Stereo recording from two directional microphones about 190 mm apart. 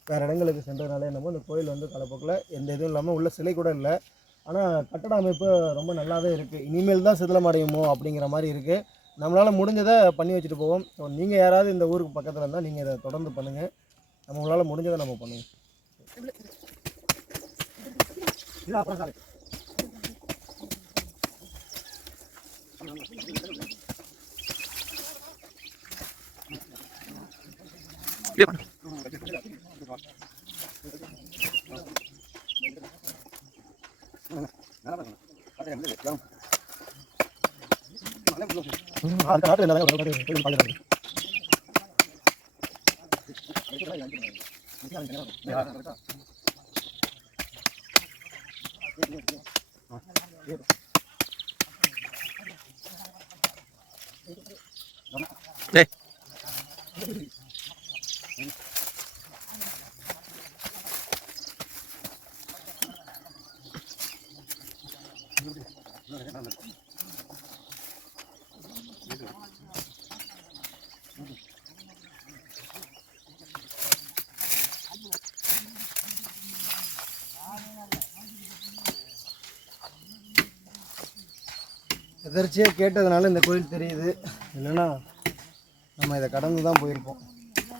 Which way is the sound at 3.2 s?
35° left (ahead or behind).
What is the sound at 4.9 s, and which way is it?
Speech, 25° left (ahead or behind).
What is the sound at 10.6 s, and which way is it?
Speech, 20° left (ahead or behind).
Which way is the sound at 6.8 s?
40° left (ahead or behind).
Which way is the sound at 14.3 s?
35° left (ahead or behind).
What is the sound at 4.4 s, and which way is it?
Speech, 10° left (ahead or behind).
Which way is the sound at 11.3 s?
35° left (ahead or behind).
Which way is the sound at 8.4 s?
35° left (ahead or behind).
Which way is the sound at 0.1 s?
35° left (ahead or behind).